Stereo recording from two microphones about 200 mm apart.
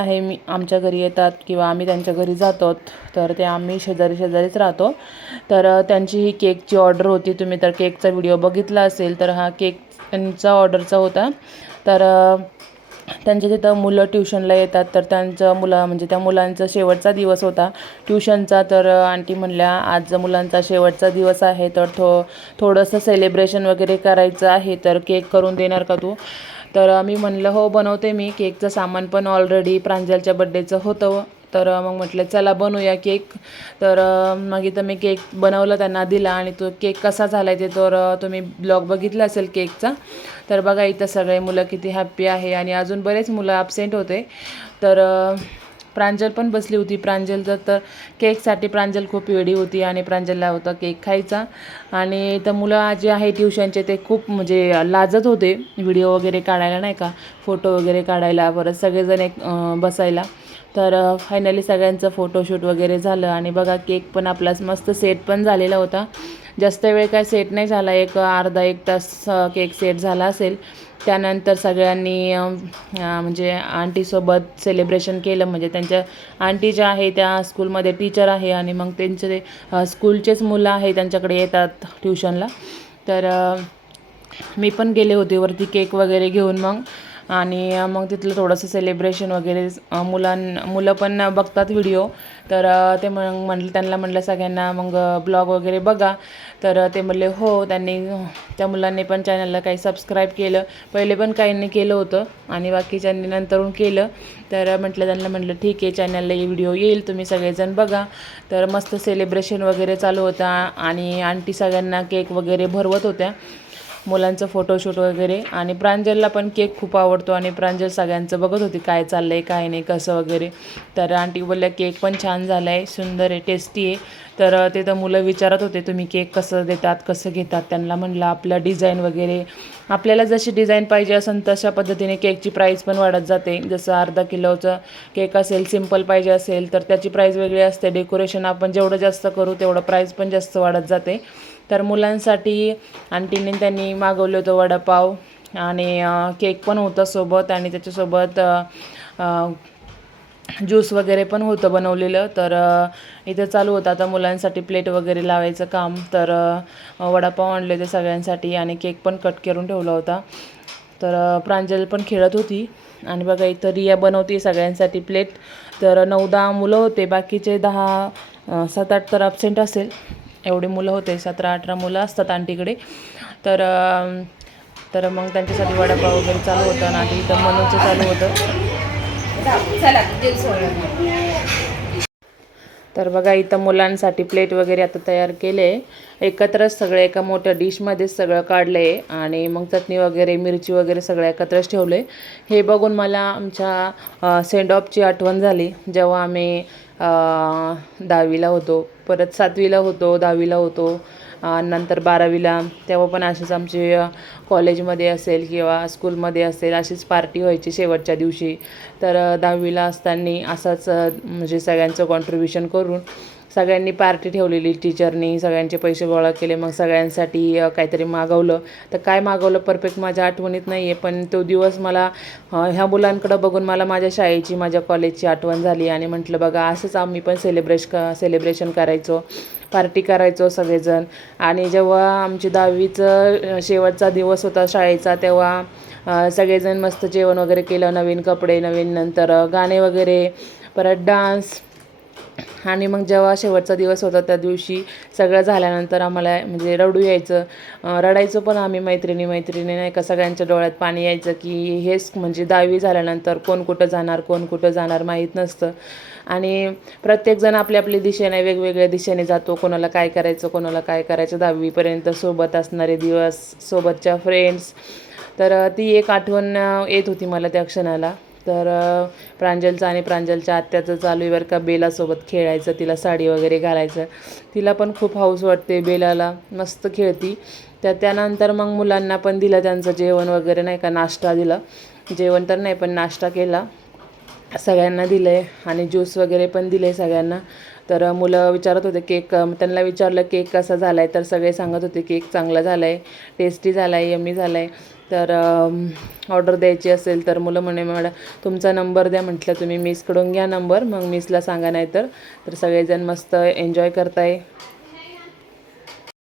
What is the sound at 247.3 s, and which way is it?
Speech, 15° left (ahead or behind).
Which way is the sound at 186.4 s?
40° left (ahead or behind).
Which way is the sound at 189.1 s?
10° left (ahead or behind).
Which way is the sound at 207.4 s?
20° left (ahead or behind).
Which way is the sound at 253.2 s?
20° left (ahead or behind).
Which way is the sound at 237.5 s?
5° right (ahead or behind).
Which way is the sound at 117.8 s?
5° right (ahead or behind).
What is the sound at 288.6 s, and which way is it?
A woman's voice, 20° left (ahead or behind).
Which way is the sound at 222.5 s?
15° left (ahead or behind).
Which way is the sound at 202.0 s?
5° right (ahead or behind).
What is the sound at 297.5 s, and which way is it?
A woman's voice, centre (ahead or behind).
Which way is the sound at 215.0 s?
5° right (ahead or behind).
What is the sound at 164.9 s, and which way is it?
Speech, centre (ahead or behind).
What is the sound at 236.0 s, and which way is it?
Speech, 10° left (ahead or behind).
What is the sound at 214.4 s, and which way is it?
Speech, 15° left (ahead or behind).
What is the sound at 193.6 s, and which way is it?
A woman's voice, 20° left (ahead or behind).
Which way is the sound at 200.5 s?
20° left (ahead or behind).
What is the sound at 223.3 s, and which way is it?
Speech, 15° left (ahead or behind).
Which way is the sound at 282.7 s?
Centre (ahead or behind).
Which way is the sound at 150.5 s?
Centre (ahead or behind).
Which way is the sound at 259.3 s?
10° left (ahead or behind).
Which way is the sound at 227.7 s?
20° left (ahead or behind).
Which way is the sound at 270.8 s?
15° left (ahead or behind).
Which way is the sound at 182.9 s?
15° left (ahead or behind).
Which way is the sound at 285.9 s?
20° left (ahead or behind).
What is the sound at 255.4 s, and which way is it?
Speech, 20° left (ahead or behind).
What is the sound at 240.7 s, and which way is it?
Speech, 10° left (ahead or behind).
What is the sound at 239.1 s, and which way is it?
Speech, 20° left (ahead or behind).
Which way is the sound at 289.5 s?
Centre (ahead or behind).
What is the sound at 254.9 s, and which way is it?
Speech, centre (ahead or behind).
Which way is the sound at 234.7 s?
5° left (ahead or behind).